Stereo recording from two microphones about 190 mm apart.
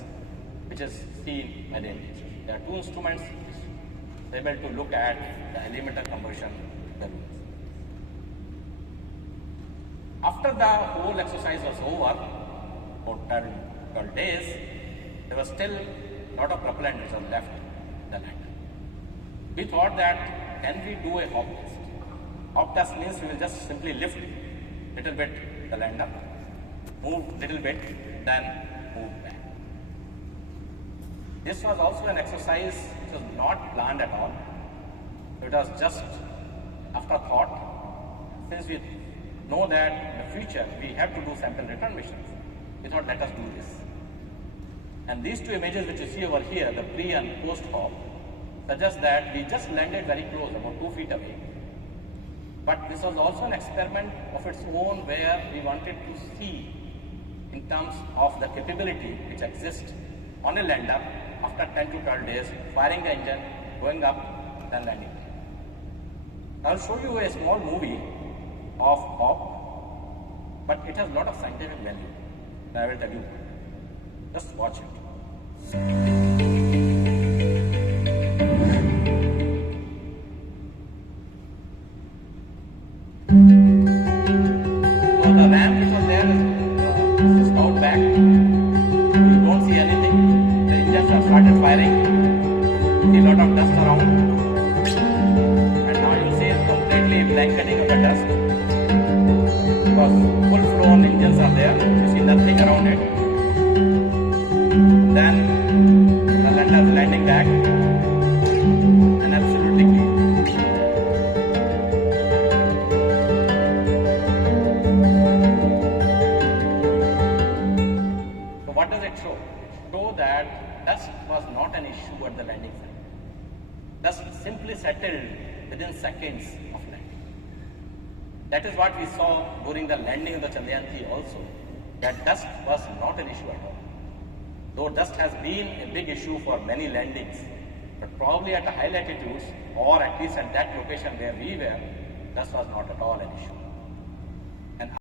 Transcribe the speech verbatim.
which is seen by the nature. There are two instruments which are able to look at the elemental combustion of the beans. After the whole exercise was over, about ten to twelve days, there was still a lot of propellant which was left in the land. We thought that can we do a hop test? Hop test means we will just simply lift little bit the lander, move little bit, then move back. This was also an exercise which was not planned at all. It was just afterthought. Since we know that in the future we have to do sample return missions, we thought let us do this. And these two images which you see over here, the pre and post hop, suggest that we just landed very close, about two feet away. But this was also an experiment of its own where we wanted to see in terms of the capability which exists on a lander after ten to twelve days, firing the engine, going up, then landing. I will show you a small movie of hop, but it has a lot of scientific value. I will tell you. Just watch it. Started firing, a lot of dust around, and now you see it's completely blanketing of the dust because full flown engines are there, you see nothing around it. Then the lander is landing back and absolutely clean. So what does it show? It shows that dust was not an issue at the landing site. Dust simply settled within seconds of landing. That is what we saw during the landing of the Chandrayaan three also, that dust was not an issue at all. Though dust has been a big issue for many landings, but probably at the high latitudes, or at least at that location where we were, dust was not at all an issue.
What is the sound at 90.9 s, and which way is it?
Music, 50° left (ahead or behind).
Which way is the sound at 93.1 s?
50° left (ahead or behind).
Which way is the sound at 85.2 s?
50° left (ahead or behind).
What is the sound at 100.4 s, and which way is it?
Music, 50° left (ahead or behind).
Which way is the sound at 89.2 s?
50° left (ahead or behind).